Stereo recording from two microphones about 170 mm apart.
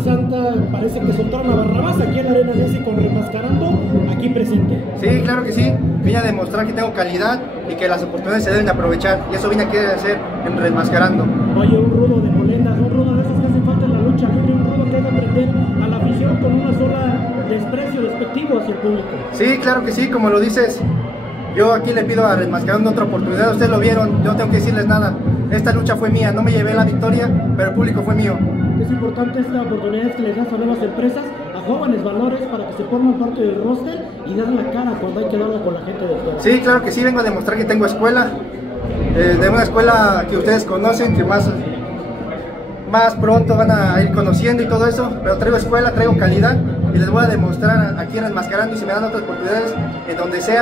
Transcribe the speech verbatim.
Santa parece que soltaron a Barrabás aquí en la Arena Nesi con Remascarando aquí presente. Sí, claro que sí, vine a demostrar que tengo calidad y que las oportunidades se deben aprovechar, y eso vine aquí a hacer en Remascarando. Oye, un rudo de molendas, un rudo de esos que hace falta en la lucha libre, un rudo que haga aprender a la afición con una sola desprecio despectivo hacia el público. Sí, claro que sí, como lo dices, yo aquí le pido a Remascarando otra oportunidad, ustedes lo vieron, yo no tengo que decirles nada, esta lucha fue mía, no me llevé la victoria, pero el público fue mío. Es importante esta oportunidad que les das a nuevas empresas, a jóvenes valores, para que se formen parte del roster y dar la cara cuando hay que darla con la gente de fuera. Sí, claro que sí, vengo a demostrar que tengo escuela, eh, de una escuela que ustedes conocen, que más, más pronto van a ir conociendo y todo eso, pero traigo escuela, traigo calidad y les voy a demostrar aquí en Remascarando, y si me dan otras oportunidades en donde sea.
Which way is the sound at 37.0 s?
10° left (ahead or behind).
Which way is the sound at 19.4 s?
10° left (ahead or behind).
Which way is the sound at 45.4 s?
15° left (ahead or behind).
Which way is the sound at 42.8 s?
10° left (ahead or behind).